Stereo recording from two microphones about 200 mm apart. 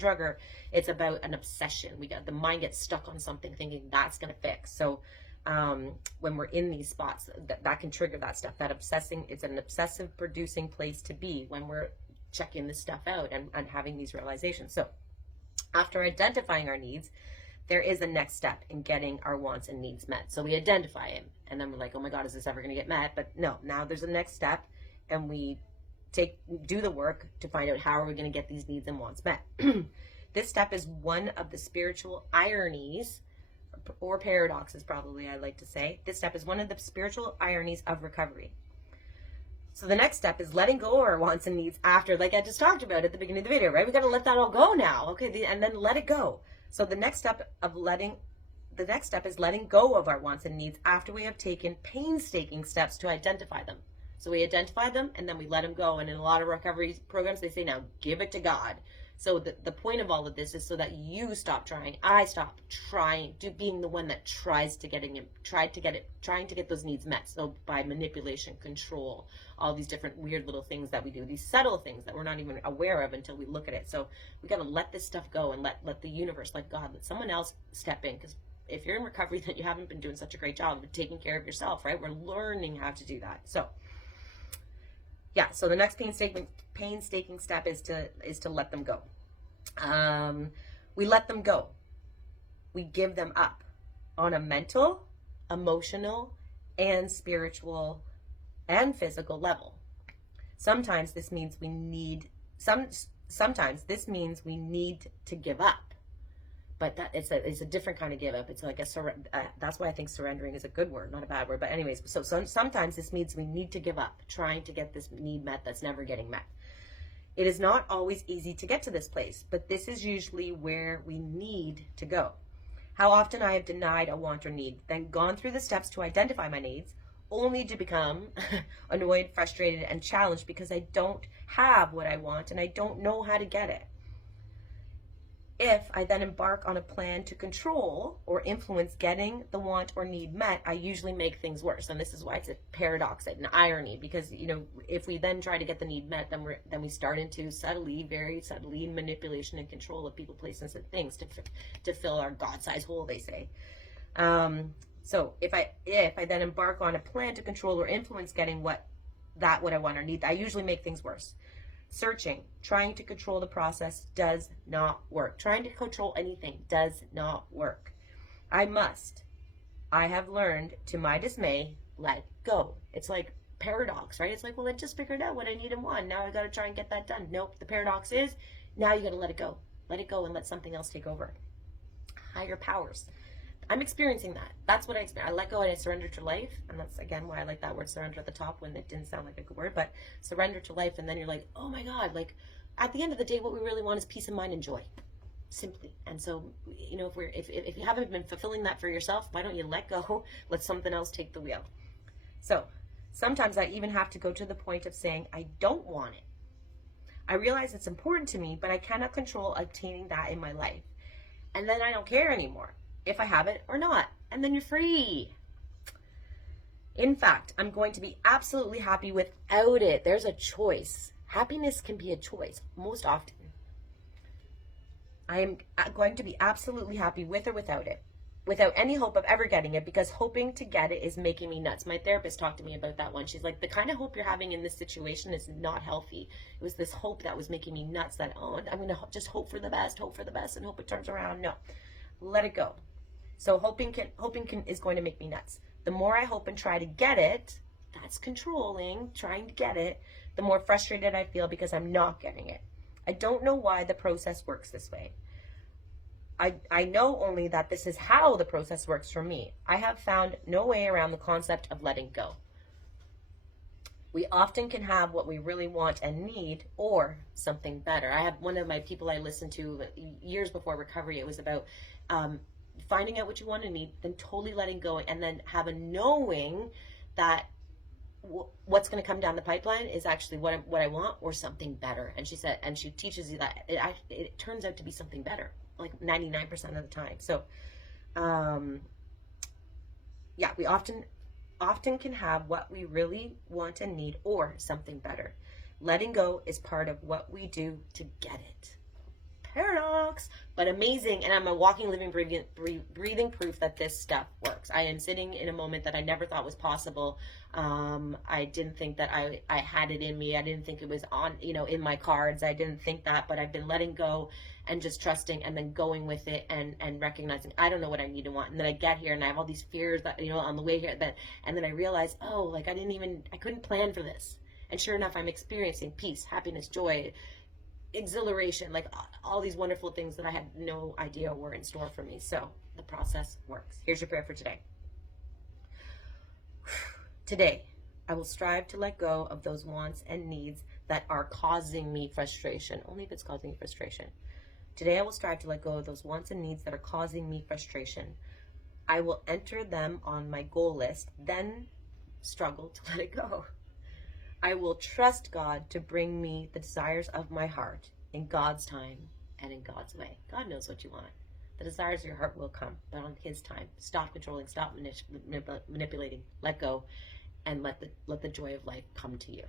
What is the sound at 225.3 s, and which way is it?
A woman's voice, 15° right (ahead or behind).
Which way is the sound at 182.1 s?
20° right (ahead or behind).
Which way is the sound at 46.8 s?
15° right (ahead or behind).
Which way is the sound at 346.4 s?
15° right (ahead or behind).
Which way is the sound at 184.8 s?
20° right (ahead or behind).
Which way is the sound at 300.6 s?
20° right (ahead or behind).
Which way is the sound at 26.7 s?
15° right (ahead or behind).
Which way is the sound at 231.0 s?
15° right (ahead or behind).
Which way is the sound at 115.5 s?
20° right (ahead or behind).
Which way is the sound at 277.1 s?
20° right (ahead or behind).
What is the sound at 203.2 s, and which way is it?
A woman's voice, 15° right (ahead or behind).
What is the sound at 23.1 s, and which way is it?
A woman's voice, 15° right (ahead or behind).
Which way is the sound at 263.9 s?
15° right (ahead or behind).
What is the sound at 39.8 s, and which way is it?
A woman's voice, 15° right (ahead or behind).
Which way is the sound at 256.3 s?
15° right (ahead or behind).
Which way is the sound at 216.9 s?
15° right (ahead or behind).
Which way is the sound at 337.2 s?
20° right (ahead or behind).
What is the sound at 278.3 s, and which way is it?
A woman's voice, 20° right (ahead or behind).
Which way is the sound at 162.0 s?
15° right (ahead or behind).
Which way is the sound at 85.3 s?
15° right (ahead or behind).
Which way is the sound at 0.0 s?
15° right (ahead or behind).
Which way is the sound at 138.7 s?
15° right (ahead or behind).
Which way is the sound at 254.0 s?
15° right (ahead or behind).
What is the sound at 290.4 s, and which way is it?
A woman's voice, 15° right (ahead or behind).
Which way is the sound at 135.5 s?
15° right (ahead or behind).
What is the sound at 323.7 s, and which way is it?
Speech, 20° right (ahead or behind).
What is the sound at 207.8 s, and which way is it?
A woman's voice, 20° right (ahead or behind).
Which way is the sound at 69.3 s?
20° right (ahead or behind).